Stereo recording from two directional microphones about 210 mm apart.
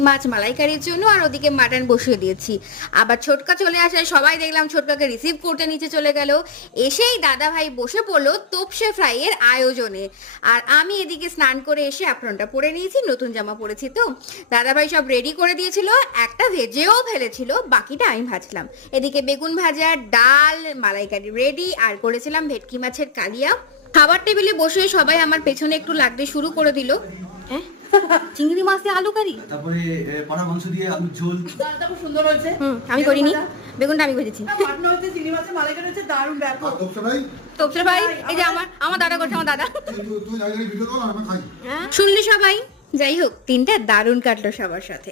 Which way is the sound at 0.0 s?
45° left (ahead or behind).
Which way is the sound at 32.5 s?
Centre (ahead or behind).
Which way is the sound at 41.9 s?
40° left (ahead or behind).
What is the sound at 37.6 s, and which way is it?
A woman's voice, centre (ahead or behind).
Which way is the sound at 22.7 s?
40° left (ahead or behind).